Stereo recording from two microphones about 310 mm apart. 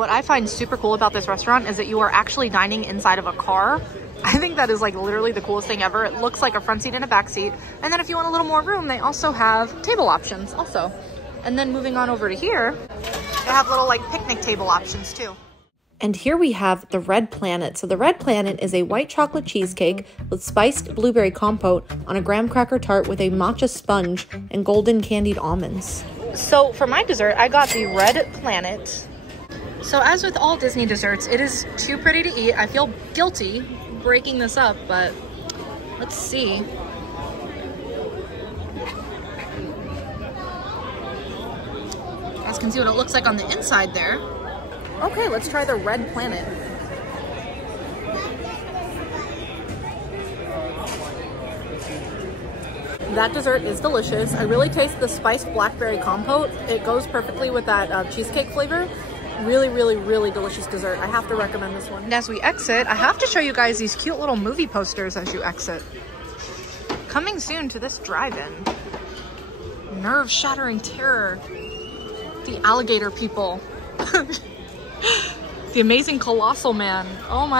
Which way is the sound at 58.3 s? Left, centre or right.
Centre.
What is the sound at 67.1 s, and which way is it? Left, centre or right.
Speech, centre.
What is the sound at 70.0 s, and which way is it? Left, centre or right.
A woman's voice, centre.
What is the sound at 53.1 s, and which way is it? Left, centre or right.
A woman's voice, centre.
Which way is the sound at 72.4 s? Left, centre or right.
Centre.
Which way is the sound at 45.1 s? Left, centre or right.
Centre.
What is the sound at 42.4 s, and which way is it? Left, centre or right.
A woman's voice, centre.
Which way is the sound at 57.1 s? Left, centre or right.
Centre.